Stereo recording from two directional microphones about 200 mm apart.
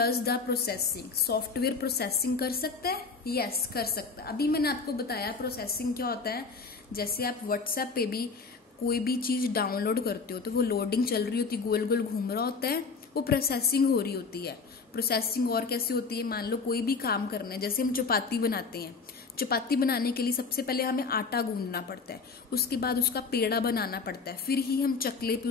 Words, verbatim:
does the processing, software processing कर सकता है? यस yes, कर सकता है। अभी मैंने आपको बताया प्रोसेसिंग क्या होता है। जैसे आप व्हाट्सएप पे भी कोई भी चीज डाउनलोड करते हो तो वो लोडिंग चल रही होती, गोल गोल घूम रहा होता है, वो प्रोसेसिंग हो रही होती है। प्रोसेसिंग और कैसे होती है, मान लो कोई भी काम करना है, जैसे हम चपाती बनाते हैं, चपाती बनाने के लिए सबसे पहले हमें आटा गूंदना पड़ता है, उसके बाद उसका पेड़ा बनाना पड़ता है, फिर ही हम चकले पे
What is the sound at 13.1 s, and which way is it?
A woman's voice, 50° left (ahead or behind).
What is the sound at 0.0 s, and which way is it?
A woman's voice, 50° left (ahead or behind).